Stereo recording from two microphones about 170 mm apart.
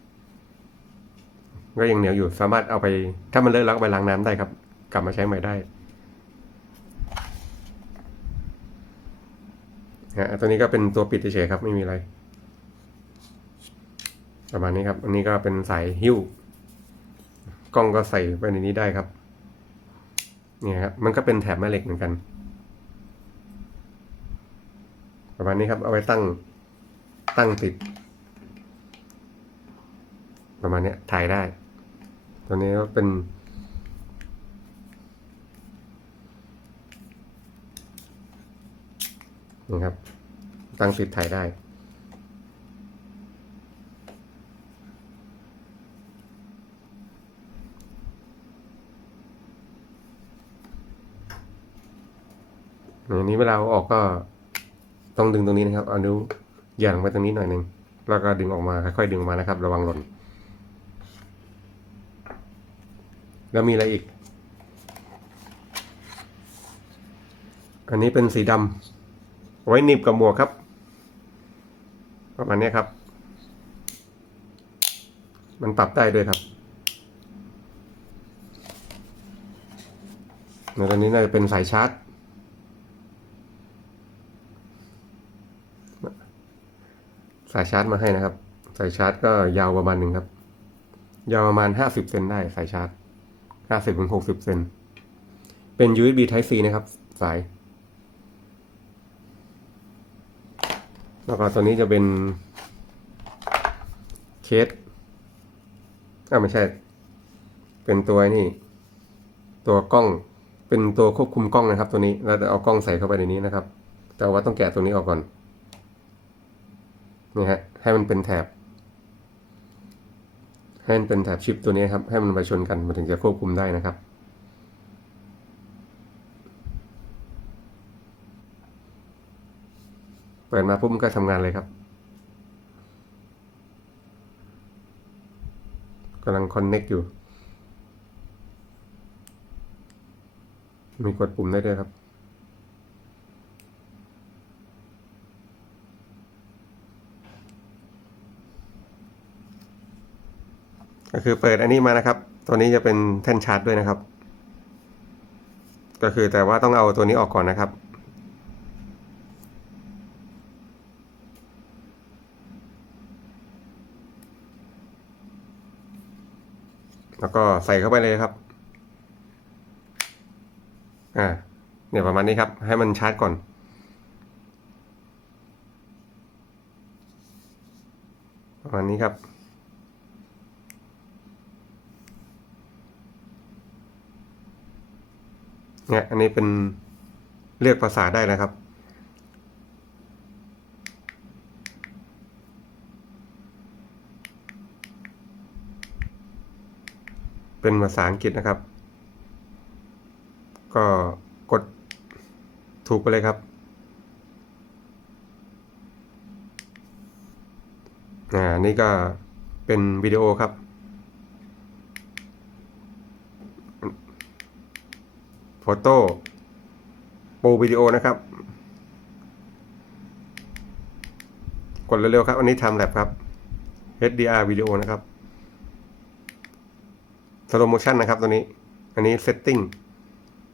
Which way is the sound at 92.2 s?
20° right (ahead or behind).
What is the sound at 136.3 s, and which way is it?
Speech, 25° right (ahead or behind).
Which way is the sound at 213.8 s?
20° left (ahead or behind).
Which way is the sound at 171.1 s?
20° left (ahead or behind).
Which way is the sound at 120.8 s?
30° right (ahead or behind).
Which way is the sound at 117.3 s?
25° right (ahead or behind).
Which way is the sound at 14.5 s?
15° right (ahead or behind).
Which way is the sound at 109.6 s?
25° right (ahead or behind).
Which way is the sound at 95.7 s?
30° right (ahead or behind).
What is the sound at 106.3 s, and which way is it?
Speech, 20° right (ahead or behind).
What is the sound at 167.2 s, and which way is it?
Speech, 15° left (ahead or behind).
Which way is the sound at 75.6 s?
25° right (ahead or behind).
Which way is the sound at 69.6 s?
15° right (ahead or behind).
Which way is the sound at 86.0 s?
25° right (ahead or behind).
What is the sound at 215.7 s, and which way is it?
Speech, 20° left (ahead or behind).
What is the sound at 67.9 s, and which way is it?
Speech, 20° right (ahead or behind).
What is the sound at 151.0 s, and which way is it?
Speech, 15° left (ahead or behind).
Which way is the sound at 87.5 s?
20° right (ahead or behind).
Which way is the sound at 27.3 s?
20° right (ahead or behind).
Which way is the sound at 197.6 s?
20° left (ahead or behind).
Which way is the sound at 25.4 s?
15° right (ahead or behind).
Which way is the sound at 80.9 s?
25° right (ahead or behind).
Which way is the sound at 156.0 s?
15° left (ahead or behind).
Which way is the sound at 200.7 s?
20° left (ahead or behind).